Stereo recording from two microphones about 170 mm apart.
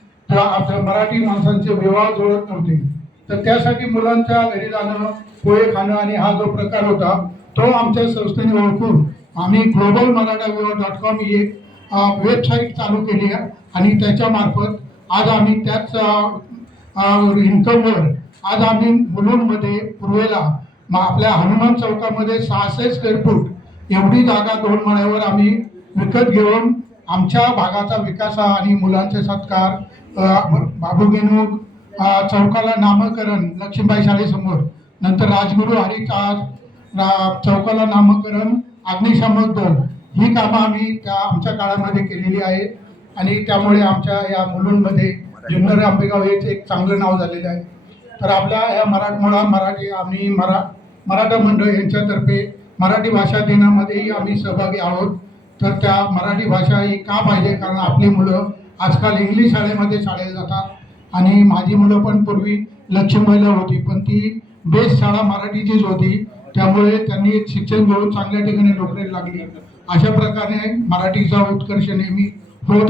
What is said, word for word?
तर आपल्या मराठी माणसांचे विवाह जुळत नव्हते, तर त्यासाठी मुलांच्या घरी जाणं, पोहे खाणं आणि हा जो प्रकार होता तो आमच्या संस्थेने ओळखून आम्ही ग्लोबल मराठा विवाह डॉट कॉम ही एक वेबसाईट चालू केली आहे आणि त्याच्या मार्फत आज आम्ही त्याच इन्कमवर आज आम्ही मुलुंडमध्ये पूर्वेला आपल्या हनुमान चौकामध्ये सहाशे स्क्वेअर फूट एवढी जागा दोन मळ्यावर आम्ही विकत घेऊन आमच्या भागाचा विकास आणि मुलांचे सत्कार, बाबूगेनू चौकाला नामकरण लक्ष्मीबाई शाळेसमोर, नंतर राजगुरू हरिचा चौकाला नामकरण अग्निशामक दल, ही कामं आम्ही त्या आमच्या काळामध्ये केलेली आहेत आणि त्यामुळे आमच्या या मुलुंडमध्ये जुन्नर आंबेगाव हेच एक चांगलं नाव झालेलं आहे. तर आपल्या या मराठमोळा मराठी आम्ही मरा मराठा मंडळ यांच्यातर्फे मराठी भाषा दिनामध्येही आम्ही सहभागी आहोत. तर त्या मराठी भाषा ही का पाहिजे, कारण आपली मुलं आजकाल इंग्लिश शाळेमध्ये शाळेत जातात आणि माझी मुलं पण पूर्वी लक्ष्मीबाईला होती, पण ती बेस्ट शाळा मराठीचीच होती, त्यामुळे त्यांनी शिक्षण घेऊन चांगल्या ठिकाणी नोकरीला लागली. अशा प्रकारे मराठीचा उत्कर्ष नेहमी होत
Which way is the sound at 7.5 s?
15° left (ahead or behind).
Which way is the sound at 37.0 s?
25° left (ahead or behind).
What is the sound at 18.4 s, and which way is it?
A man's voice, 25° left (ahead or behind).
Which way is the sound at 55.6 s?
25° left (ahead or behind).